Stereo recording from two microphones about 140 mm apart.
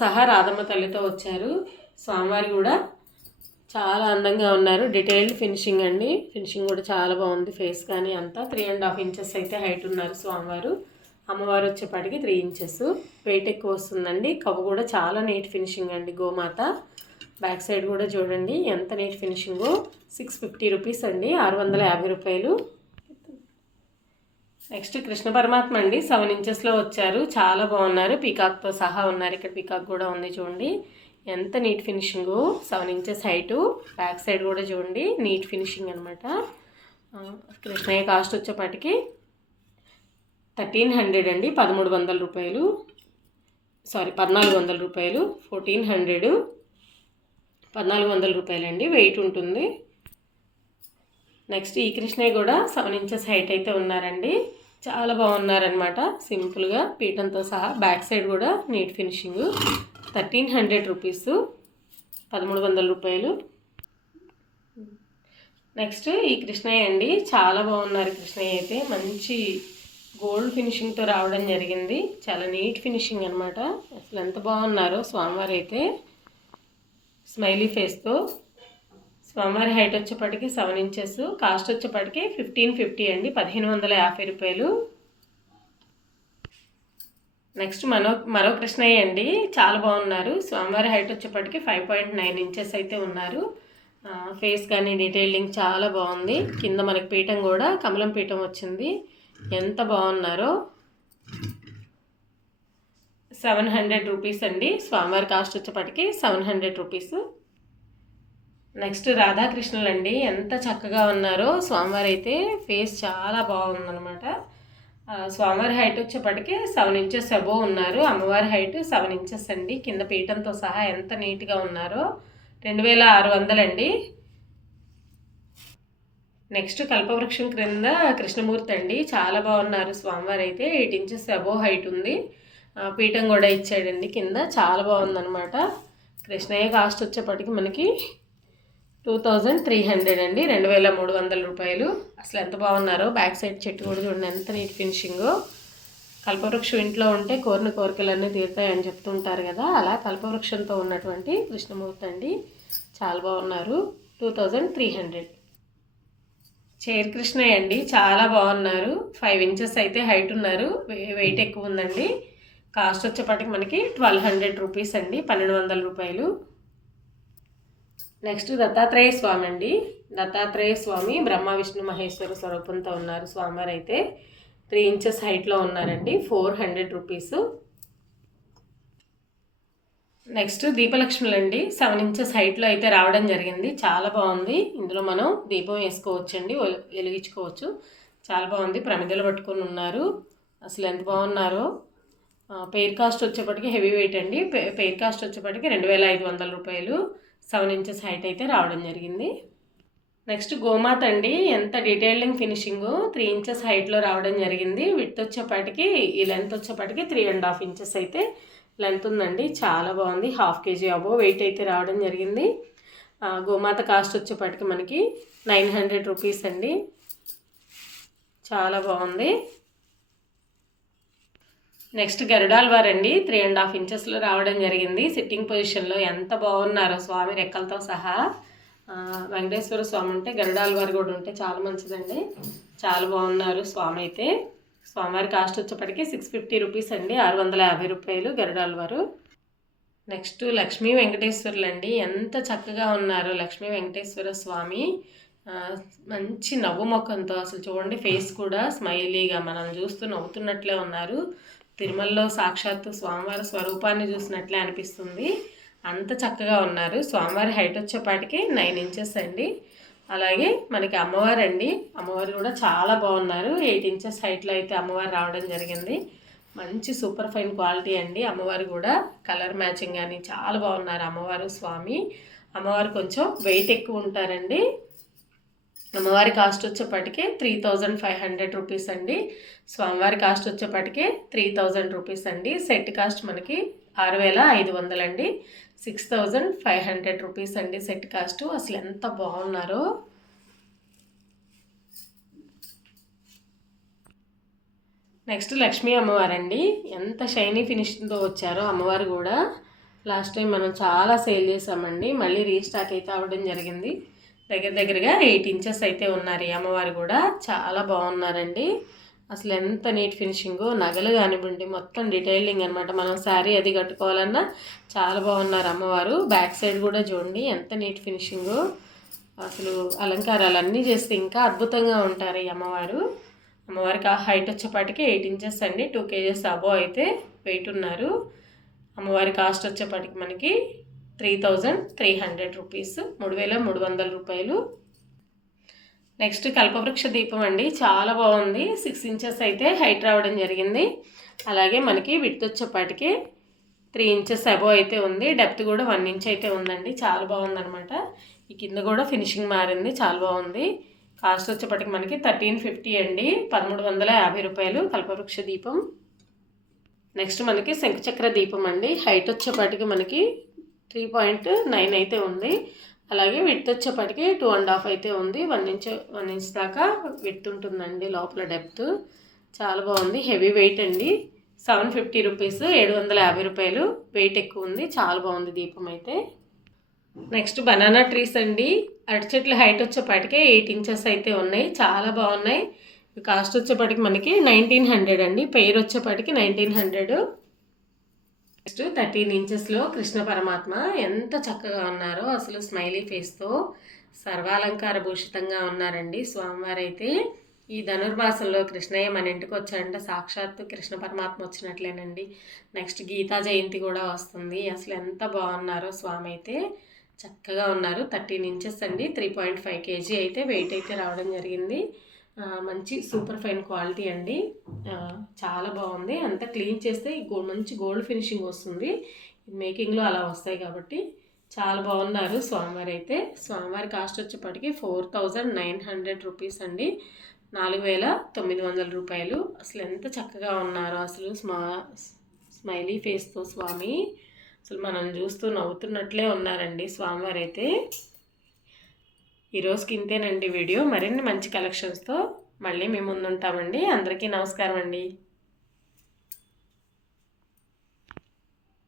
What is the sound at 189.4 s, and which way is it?
A woman's voice, 45° left (ahead or behind).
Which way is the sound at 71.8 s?
5° left (ahead or behind).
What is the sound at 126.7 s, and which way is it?
Speech, 60° left (ahead or behind).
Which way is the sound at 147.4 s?
30° left (ahead or behind).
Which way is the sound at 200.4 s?
35° left (ahead or behind).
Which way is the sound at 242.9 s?
45° left (ahead or behind).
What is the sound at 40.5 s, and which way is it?
A woman's voice, 45° left (ahead or behind).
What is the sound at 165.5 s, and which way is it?
Speech, 45° left (ahead or behind).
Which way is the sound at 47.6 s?
45° left (ahead or behind).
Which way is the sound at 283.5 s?
50° left (ahead or behind).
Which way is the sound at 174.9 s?
35° left (ahead or behind).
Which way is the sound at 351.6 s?
40° left (ahead or behind).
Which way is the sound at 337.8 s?
45° left (ahead or behind).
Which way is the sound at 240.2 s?
45° left (ahead or behind).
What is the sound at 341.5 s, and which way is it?
A woman's voice, 10° right (ahead or behind).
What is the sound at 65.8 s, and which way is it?
A woman's voice, 45° left (ahead or behind).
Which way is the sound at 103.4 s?
50° left (ahead or behind).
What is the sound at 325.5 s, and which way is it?
A woman's voice, 40° left (ahead or behind).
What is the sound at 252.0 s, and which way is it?
Speech, 45° left (ahead or behind).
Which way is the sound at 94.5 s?
45° left (ahead or behind).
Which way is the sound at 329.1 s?
50° left (ahead or behind).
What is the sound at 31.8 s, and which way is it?
A woman's voice, 40° left (ahead or behind).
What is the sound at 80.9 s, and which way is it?
A woman's voice, 45° left (ahead or behind).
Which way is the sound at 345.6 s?
35° left (ahead or behind).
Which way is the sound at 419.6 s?
65° left (ahead or behind).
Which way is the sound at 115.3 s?
50° left (ahead or behind).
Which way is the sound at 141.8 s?
55° left (ahead or behind).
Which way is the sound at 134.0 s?
50° left (ahead or behind).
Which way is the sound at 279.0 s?
50° left (ahead or behind).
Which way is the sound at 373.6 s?
30° left (ahead or behind).